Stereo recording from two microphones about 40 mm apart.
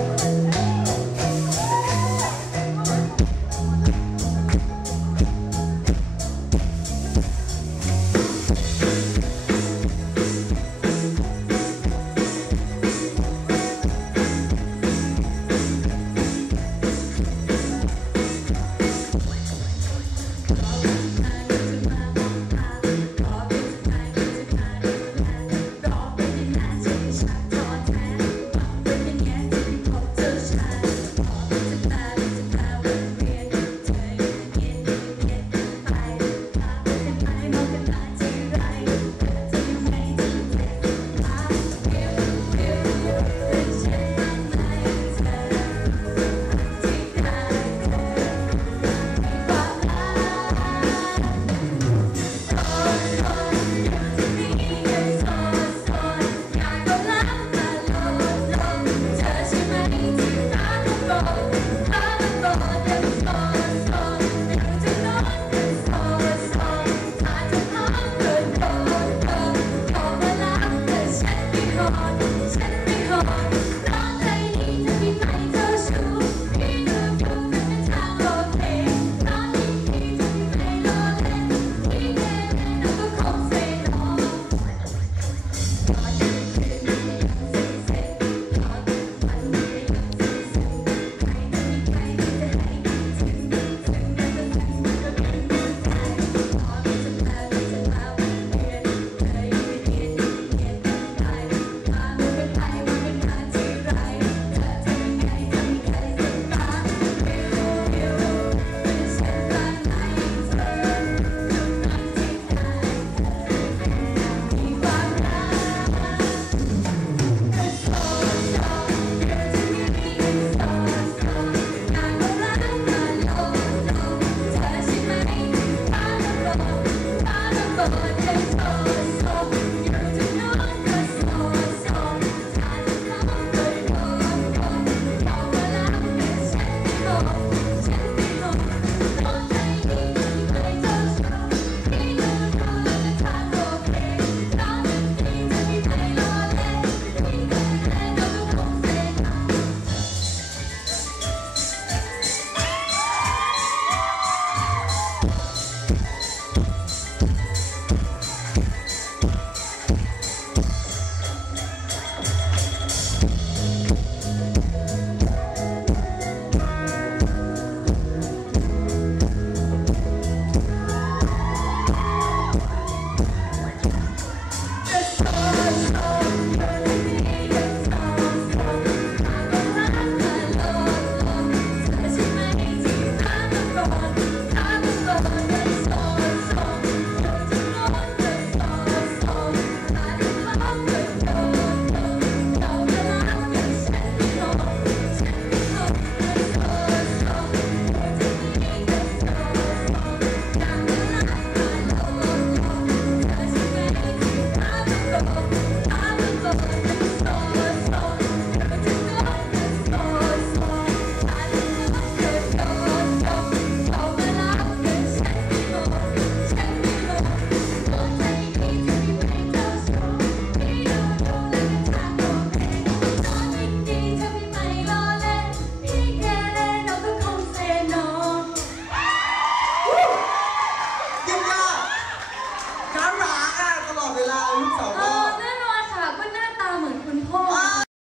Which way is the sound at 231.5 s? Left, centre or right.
Centre.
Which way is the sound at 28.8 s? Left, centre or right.
Centre.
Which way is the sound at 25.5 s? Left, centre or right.
Centre.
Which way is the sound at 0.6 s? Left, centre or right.
Centre.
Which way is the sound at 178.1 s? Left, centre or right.
Centre.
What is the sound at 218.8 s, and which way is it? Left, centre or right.
Music, centre.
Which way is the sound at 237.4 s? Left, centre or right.
Left.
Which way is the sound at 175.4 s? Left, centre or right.
Centre.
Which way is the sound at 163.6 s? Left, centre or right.
Left.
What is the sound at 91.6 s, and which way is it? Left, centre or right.
Music, centre.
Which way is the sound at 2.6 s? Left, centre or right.
Left.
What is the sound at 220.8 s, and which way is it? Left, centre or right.
Music, centre.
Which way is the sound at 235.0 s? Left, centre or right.
Centre.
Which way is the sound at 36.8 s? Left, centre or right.
Centre.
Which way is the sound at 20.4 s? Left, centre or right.
Centre.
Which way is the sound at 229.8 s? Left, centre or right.
Centre.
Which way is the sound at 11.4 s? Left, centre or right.
Centre.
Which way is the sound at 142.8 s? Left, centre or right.
Centre.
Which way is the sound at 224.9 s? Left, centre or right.
Centre.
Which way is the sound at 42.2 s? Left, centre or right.
Centre.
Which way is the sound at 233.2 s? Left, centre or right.
Centre.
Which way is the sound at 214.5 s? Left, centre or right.
Centre.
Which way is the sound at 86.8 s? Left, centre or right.
Centre.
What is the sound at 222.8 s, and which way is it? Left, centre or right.
Music, centre.